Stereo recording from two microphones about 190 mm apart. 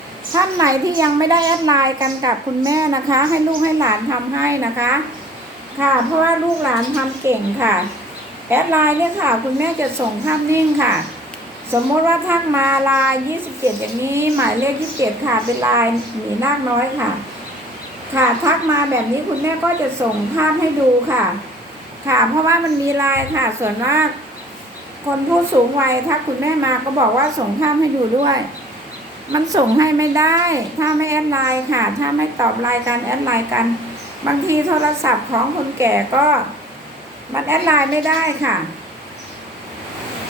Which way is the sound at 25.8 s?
15° right (ahead or behind).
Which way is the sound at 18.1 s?
15° right (ahead or behind).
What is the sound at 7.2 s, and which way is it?
A child's voice, 15° right (ahead or behind).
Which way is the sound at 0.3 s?
15° right (ahead or behind).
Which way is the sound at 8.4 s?
10° right (ahead or behind).